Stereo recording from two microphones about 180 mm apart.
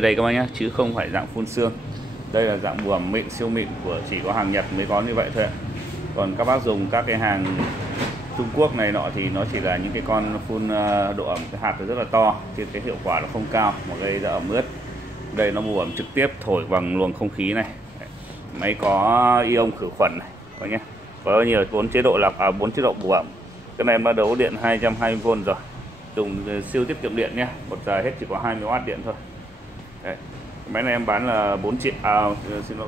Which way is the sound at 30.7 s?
10° right (ahead or behind).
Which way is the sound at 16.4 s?
10° right (ahead or behind).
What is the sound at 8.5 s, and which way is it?
Speech, 15° right (ahead or behind).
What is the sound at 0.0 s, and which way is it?
Speech, centre (ahead or behind).